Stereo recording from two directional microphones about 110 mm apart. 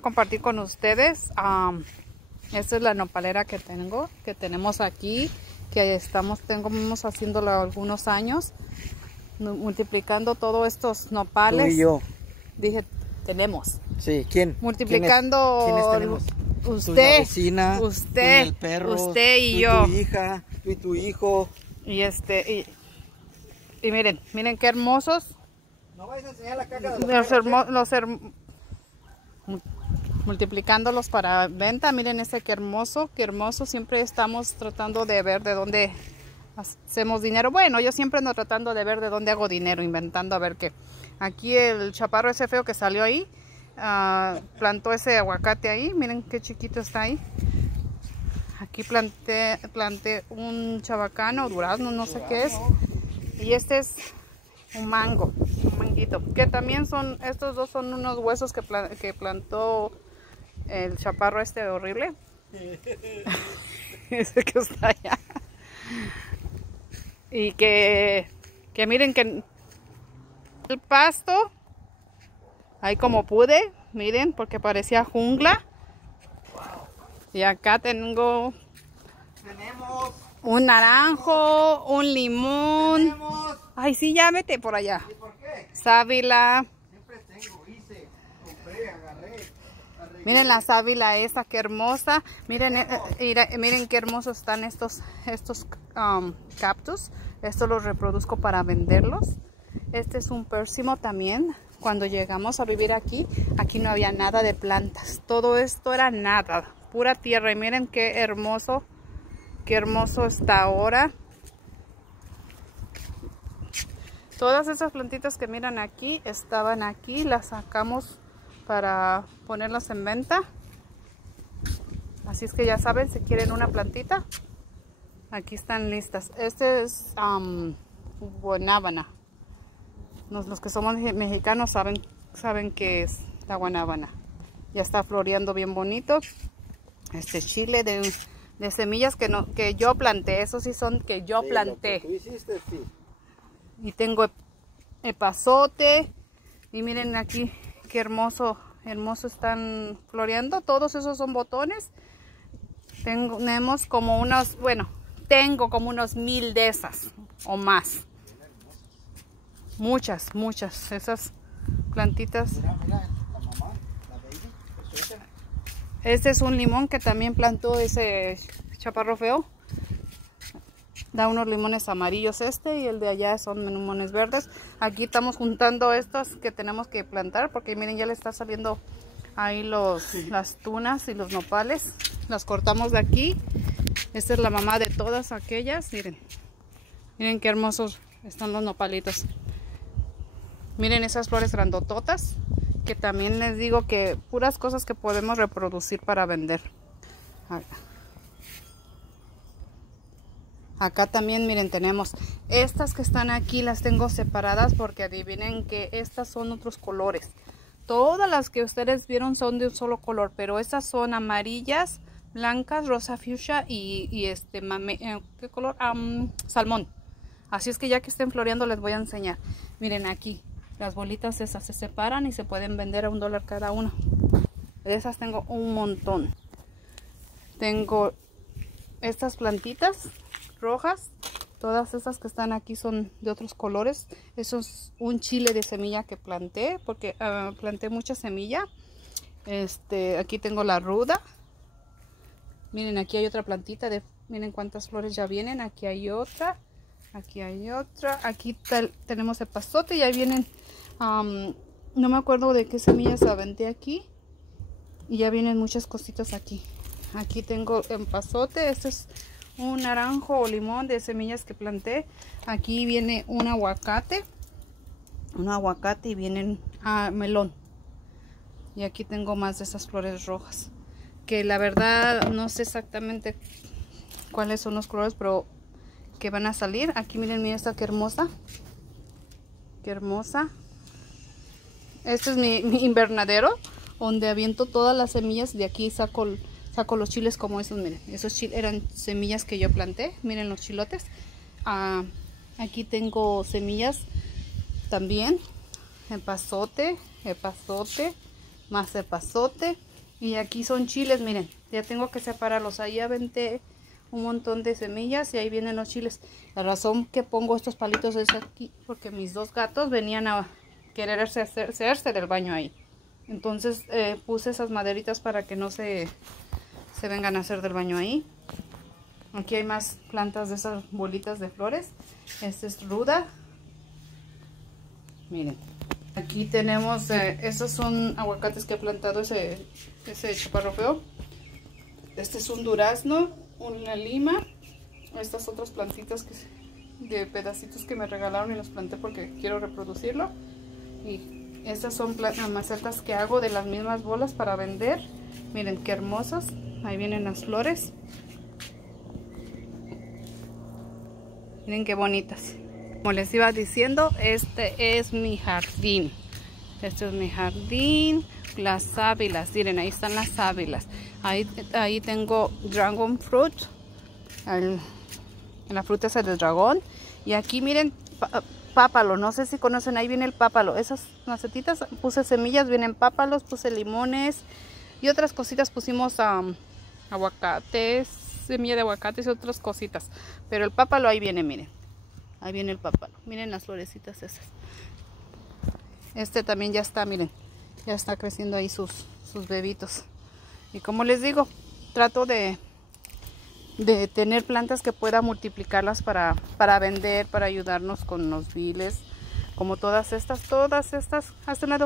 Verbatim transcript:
compartir con ustedes. Um, esta es la nopalera que tengo, que tenemos aquí, que estamos, estamos haciéndolo algunos años, multiplicando todos estos nopales. Tú y yo. Dije, tenemos. Sí, ¿quién? Multiplicando. ¿Quiénes, ¿quiénes tenemos? Usted, vecina, usted, el perro, usted y yo. Tu hija, tú y tu hijo. Y este, y, y miren, miren qué hermosos. No vais a enseñar la caja de los, los, hermo, los hermosos. Multiplicándolos para venta. Miren este qué hermoso, qué hermoso. Siempre estamos tratando de ver de dónde hacemos dinero. Bueno, yo siempre ando tratando de ver de dónde hago dinero, inventando a ver qué. Aquí el chaparro ese feo que salió ahí, uh, plantó ese aguacate ahí. Miren qué chiquito está ahí. Aquí planté, planté un chabacano, durazno, no sé qué es. Y este es un mango, un manguito. Que también son, estos dos son unos huesos que, pla que plantó el chaparro este horrible. Ese que está allá. Y que, que miren que el pasto, ahí como pude, miren, porque parecía jungla. Y acá tengo tenemos un naranjo, un limón. Tenemos. Ay, sí, ya vete por allá. ¿Y por qué? Sábila. Siempre tengo, hice, compré, agarré. Arreglé. Miren la sábila esa, qué hermosa. Miren, eh, miren qué hermosos están estos, estos um, cactus. Estos los reproduzco para venderlos. Este es un pérsimo también. Cuando llegamos a vivir aquí, aquí no había nada de plantas. Todo esto era nada, pura tierra. Y miren qué hermoso, qué hermoso está ahora. Todas esas plantitas que miran aquí, estaban aquí. Las sacamos para ponerlas en venta. Así es que ya saben, si quieren una plantita, aquí están listas. Este es um, guanábana. Los, los que somos mexicanos saben, saben qué es la guanábana. Ya está floreando bien bonito. Este chile de, de semillas que, no, que yo planté. Esos sí son que yo sí, planté. Lo que tú hiciste, sí. Y tengo epazote. Y miren aquí qué hermoso, hermoso están floreando. Todos esos son botones. Tengo, tenemos como unos, bueno, tengo como unos mil de esas o más. Muchas, muchas, esas plantitas. Mira, mira, la mamá, la baby, este es un limón que también plantó ese chaparro feo. Da unos limones amarillos este y el de allá son limones verdes. Aquí estamos juntando estos que tenemos que plantar porque miren ya le está saliendo ahí los, las tunas y los nopales. Las cortamos de aquí. Esta es la mamá de todas aquellas. Miren, miren qué hermosos están los nopalitos. Miren esas flores grandototas, que también les digo que puras cosas que podemos reproducir para vender. Acá también miren tenemos estas que están aquí, las tengo separadas porque adivinen que estas son otros colores. Todas las que ustedes vieron son de un solo color, pero estas son amarillas, blancas, rosa fuchsia y, y este mame, ¿qué color? Um, salmón. Así es que ya que estén floreando les voy a enseñar. Miren aquí, las bolitas esas se separan y se pueden vender a un dólar cada una. De esas tengo un montón. Tengo estas plantitas rojas. Todas estas que están aquí son de otros colores. Eso es un chile de semilla que planté, porque uh, planté mucha semilla. Este, aquí tengo la ruda. Miren, aquí hay otra plantita. De, miren cuántas flores ya vienen. Aquí hay otra. Aquí hay otra. Aquí tal, tenemos el pasote. Ya vienen. Um, no me acuerdo de qué semillas aventé aquí. Y ya vienen muchas cositas aquí. Aquí tengo el pasote. Este es un naranjo o limón de semillas que planté. Aquí viene un aguacate. Un aguacate y vienen ah, melón. Y aquí tengo más de esas flores rojas. Que la verdad no sé exactamente cuáles son los colores, pero que van a salir. Aquí miren, miren esta que hermosa. Qué hermosa. Este es mi, mi invernadero, donde aviento todas las semillas. De aquí saco, saco los chiles como esos, miren. Esos chiles eran semillas que yo planté. Miren los chilotes. Ah, aquí tengo semillas también. Epazote, epazote, más epazote. Y aquí son chiles, miren. Ya tengo que separarlos. Ahí aventé un montón de semillas y ahí vienen los chiles. La razón que pongo estos palitos es aquí porque mis dos gatos venían a quererse hacer, hacerse del baño ahí. Entonces eh, puse esas maderitas para que no se, se vengan a hacer del baño ahí. Aquí hay más plantas de esas bolitas de flores. Esta es ruda. Miren. Aquí tenemos, eh, estos son aguacates que he plantado, ese, ese chaparro feo. Este es un durazno, una lima. Estas otras plantitas que, de pedacitos que me regalaron y los planté porque quiero reproducirlo. Y estas son macetas que hago de las mismas bolas para vender. Miren qué hermosas. Ahí vienen las flores. Miren qué bonitas. Como les iba diciendo, este es mi jardín. Este es mi jardín. Las sábilas, miren, ahí están las sábilas. Ahí, ahí tengo dragon fruit. El, la fruta esa del dragón. Y aquí miren, pápalo. No sé si conocen, ahí viene el pápalo. Esas macetitas, puse semillas, vienen pápalos, puse limones. Y otras cositas pusimos um, aguacates, semilla de aguacates y otras cositas. Pero el pápalo ahí viene, miren. Ahí viene el pápalo. Miren las florecitas esas. Este también ya está, miren. Ya está creciendo ahí sus, sus bebitos. Y como les digo, trato de, de tener plantas que pueda multiplicarlas para, para vender, para ayudarnos con los biles. Como todas estas, todas estas. Hasta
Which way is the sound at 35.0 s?
25° left (ahead or behind).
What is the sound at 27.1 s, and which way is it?
Speech, 10° left (ahead or behind).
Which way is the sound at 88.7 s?
15° left (ahead or behind).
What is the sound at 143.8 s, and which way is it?
A woman's voice, 20° left (ahead or behind).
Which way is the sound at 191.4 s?
30° left (ahead or behind).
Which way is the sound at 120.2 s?
15° left (ahead or behind).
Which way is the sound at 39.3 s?
15° left (ahead or behind).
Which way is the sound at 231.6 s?
25° left (ahead or behind).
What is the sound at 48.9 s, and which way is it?
Speech, 20° left (ahead or behind).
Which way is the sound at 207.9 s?
5° left (ahead or behind).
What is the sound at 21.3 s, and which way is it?
Speech, 15° left (ahead or behind).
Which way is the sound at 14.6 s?
25° left (ahead or behind).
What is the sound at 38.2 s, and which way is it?
Speech, 40° left (ahead or behind).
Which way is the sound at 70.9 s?
5° left (ahead or behind).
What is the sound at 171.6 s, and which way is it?
A woman's voice, 40° left (ahead or behind).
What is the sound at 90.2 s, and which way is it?
A woman's voice, 30° left (ahead or behind).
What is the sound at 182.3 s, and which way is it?
Speech, 35° left (ahead or behind).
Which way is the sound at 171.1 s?
25° left (ahead or behind).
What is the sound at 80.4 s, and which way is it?
A woman's voice, 30° left (ahead or behind).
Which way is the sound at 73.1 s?
15° left (ahead or behind).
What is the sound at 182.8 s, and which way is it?
Speech, 15° left (ahead or behind).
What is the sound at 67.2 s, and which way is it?
Speech, 20° left (ahead or behind).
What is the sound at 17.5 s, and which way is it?
Speech, 20° left (ahead or behind).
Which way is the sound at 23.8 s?
20° left (ahead or behind).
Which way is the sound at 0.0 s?
20° left (ahead or behind).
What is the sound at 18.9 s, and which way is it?
Speech, 5° left (ahead or behind).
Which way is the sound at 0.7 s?
35° left (ahead or behind).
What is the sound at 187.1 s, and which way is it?
A woman's voice, 25° left (ahead or behind).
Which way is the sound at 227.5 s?
5° left (ahead or behind).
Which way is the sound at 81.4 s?
5° left (ahead or behind).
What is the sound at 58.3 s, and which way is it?
Speech, 30° left (ahead or behind).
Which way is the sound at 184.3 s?
15° left (ahead or behind).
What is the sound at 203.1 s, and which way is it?
Speech, 45° left (ahead or behind).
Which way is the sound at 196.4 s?
30° left (ahead or behind).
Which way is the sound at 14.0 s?
10° left (ahead or behind).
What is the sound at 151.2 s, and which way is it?
Speech, 35° left (ahead or behind).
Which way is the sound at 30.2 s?
30° left (ahead or behind).